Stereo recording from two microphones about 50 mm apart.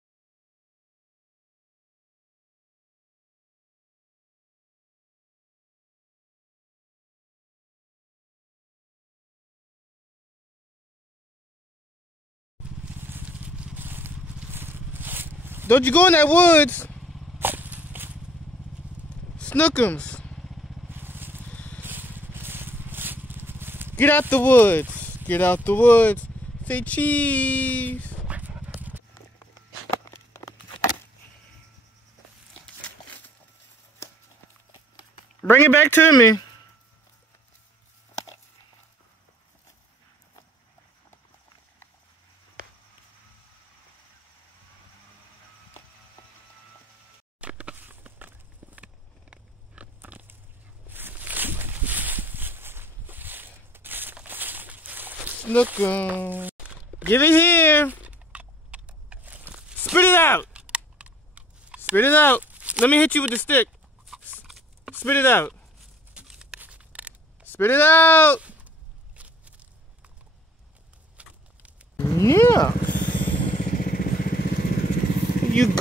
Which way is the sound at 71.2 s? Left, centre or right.
Right.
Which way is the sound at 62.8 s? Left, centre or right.
Left.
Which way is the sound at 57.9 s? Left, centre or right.
Right.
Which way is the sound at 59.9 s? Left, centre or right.
Left.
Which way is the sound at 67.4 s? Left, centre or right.
Left.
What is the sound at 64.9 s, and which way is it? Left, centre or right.
Speech, left.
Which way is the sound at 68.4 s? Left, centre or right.
Right.